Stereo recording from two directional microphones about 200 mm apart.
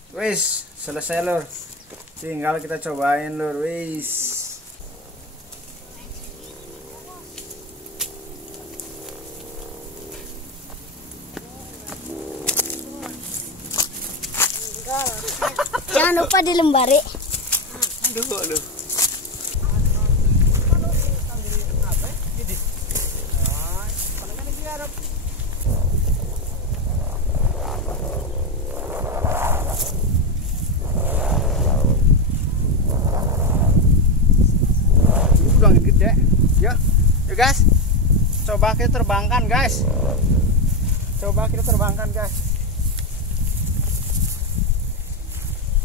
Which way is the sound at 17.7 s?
10° left (ahead or behind).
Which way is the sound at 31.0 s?
5° right (ahead or behind).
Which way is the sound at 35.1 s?
5° right (ahead or behind).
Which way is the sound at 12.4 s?
10° left (ahead or behind).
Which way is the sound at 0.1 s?
5° right (ahead or behind).